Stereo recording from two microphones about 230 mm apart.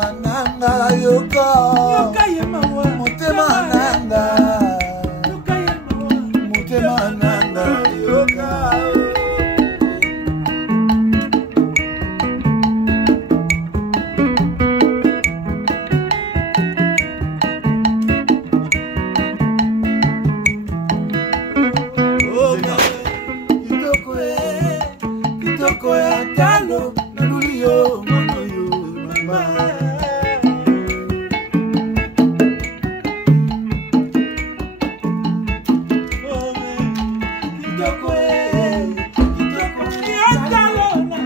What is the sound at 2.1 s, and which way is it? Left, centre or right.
Music, right.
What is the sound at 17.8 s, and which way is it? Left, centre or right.
Music, right.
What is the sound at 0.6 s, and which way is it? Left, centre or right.
Music, centre.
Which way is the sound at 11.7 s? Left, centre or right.
Right.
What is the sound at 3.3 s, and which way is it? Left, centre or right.
Music, centre.